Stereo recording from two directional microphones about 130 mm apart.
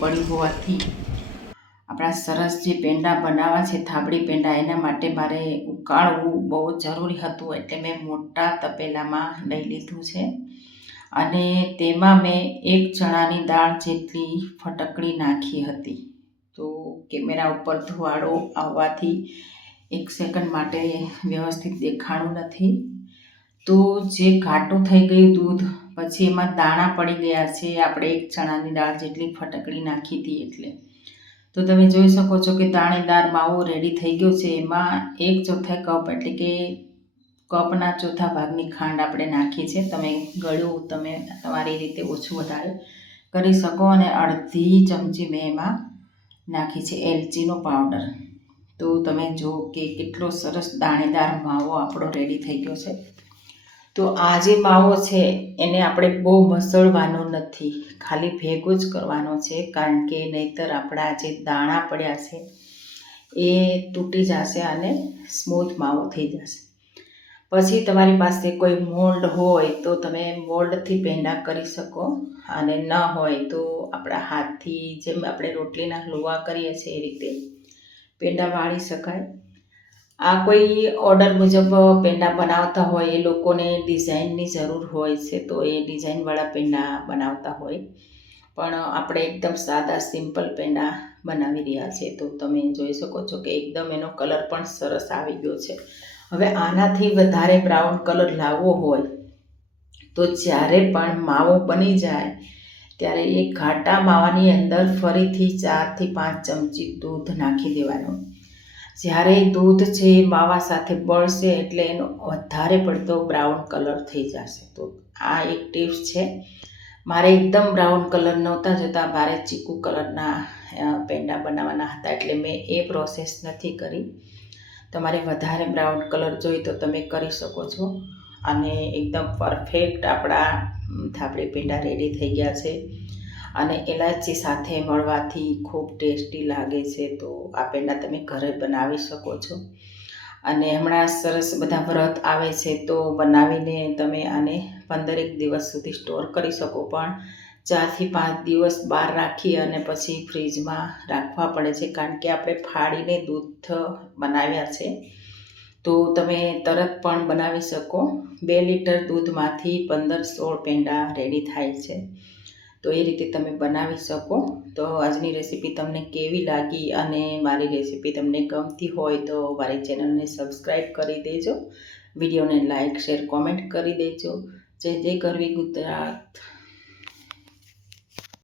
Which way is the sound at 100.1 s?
20° left (ahead or behind).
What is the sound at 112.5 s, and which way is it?
Speech, 25° left (ahead or behind).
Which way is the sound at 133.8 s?
25° left (ahead or behind).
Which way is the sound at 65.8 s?
20° left (ahead or behind).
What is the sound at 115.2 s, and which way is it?
Speech, 25° left (ahead or behind).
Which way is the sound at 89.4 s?
25° left (ahead or behind).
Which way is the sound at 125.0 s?
25° left (ahead or behind).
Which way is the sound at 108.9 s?
25° left (ahead or behind).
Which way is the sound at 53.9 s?
35° left (ahead or behind).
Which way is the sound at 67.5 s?
20° left (ahead or behind).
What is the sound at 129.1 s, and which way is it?
Speech, 20° left (ahead or behind).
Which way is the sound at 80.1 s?
30° left (ahead or behind).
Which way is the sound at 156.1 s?
30° left (ahead or behind).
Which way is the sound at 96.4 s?
25° left (ahead or behind).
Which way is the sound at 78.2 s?
20° left (ahead or behind).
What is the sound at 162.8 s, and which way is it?
Speech, 25° left (ahead or behind).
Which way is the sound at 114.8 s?
10° left (ahead or behind).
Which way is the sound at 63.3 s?
15° left (ahead or behind).